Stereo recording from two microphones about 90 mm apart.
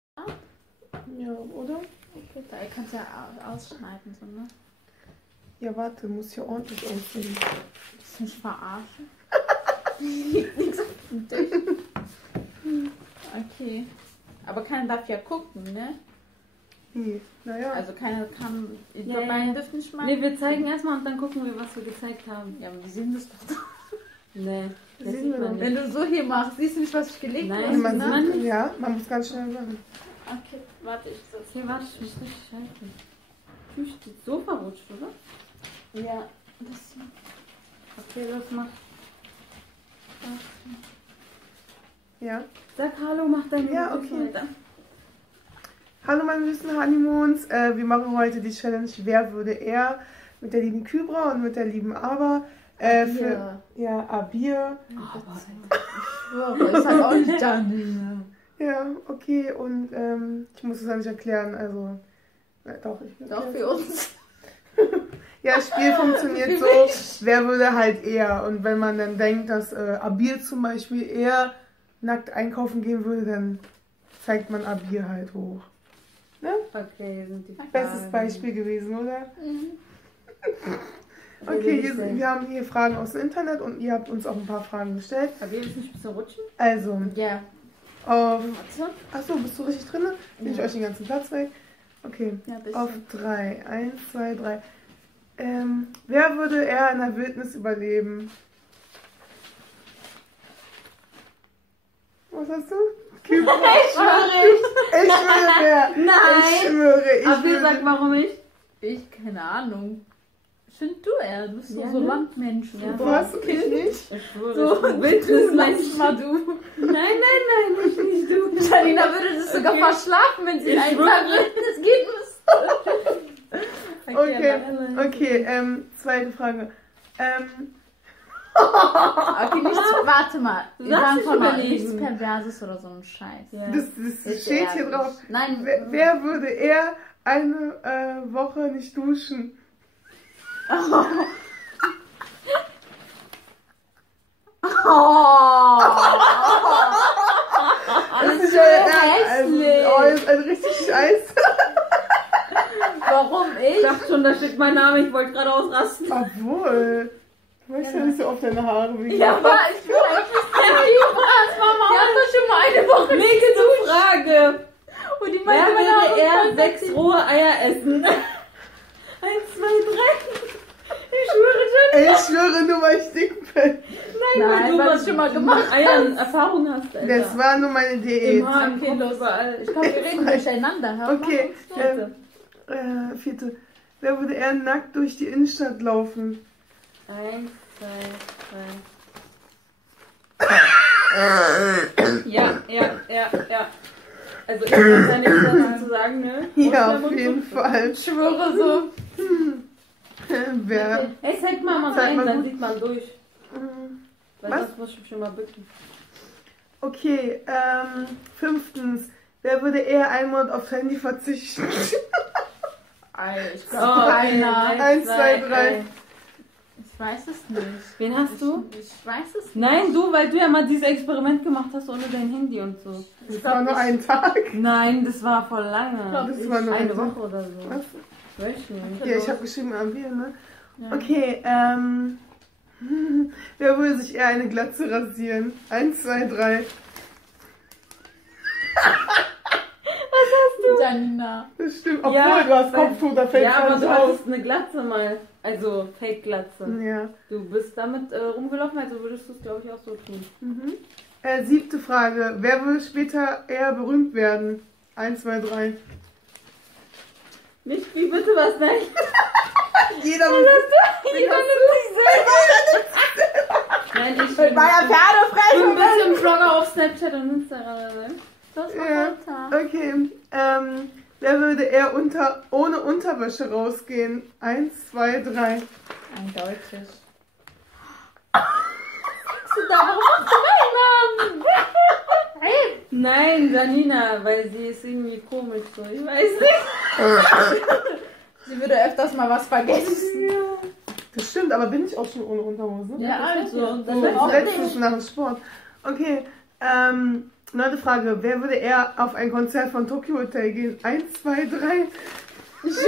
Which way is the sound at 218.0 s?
90° right.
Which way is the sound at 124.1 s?
45° left (ahead or behind).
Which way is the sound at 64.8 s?
15° right (ahead or behind).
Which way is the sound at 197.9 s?
40° left (ahead or behind).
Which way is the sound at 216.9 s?
45° left (ahead or behind).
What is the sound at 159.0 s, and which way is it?
Speech, 40° left (ahead or behind).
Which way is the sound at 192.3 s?
85° right.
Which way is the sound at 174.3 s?
45° left (ahead or behind).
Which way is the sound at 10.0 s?
40° left (ahead or behind).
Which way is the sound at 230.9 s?
15° right (ahead or behind).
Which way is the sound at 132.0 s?
40° left (ahead or behind).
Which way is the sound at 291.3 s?
10° right (ahead or behind).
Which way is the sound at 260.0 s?
5° right (ahead or behind).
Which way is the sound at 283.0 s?
50° right (ahead or behind).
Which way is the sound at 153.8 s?
50° right (ahead or behind).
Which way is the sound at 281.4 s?
70° right (ahead or behind).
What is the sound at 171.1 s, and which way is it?
Speech, 60° right (ahead or behind).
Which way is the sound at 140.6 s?
40° left (ahead or behind).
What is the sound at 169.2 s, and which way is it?
Speech, 50° right (ahead or behind).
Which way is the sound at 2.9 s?
45° left (ahead or behind).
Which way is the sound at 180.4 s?
40° left (ahead or behind).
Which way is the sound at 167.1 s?
55° right (ahead or behind).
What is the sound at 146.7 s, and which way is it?
Chuckle, 5° right (ahead or behind).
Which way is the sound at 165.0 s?
40° left (ahead or behind).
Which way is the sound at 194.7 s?
5° right (ahead or behind).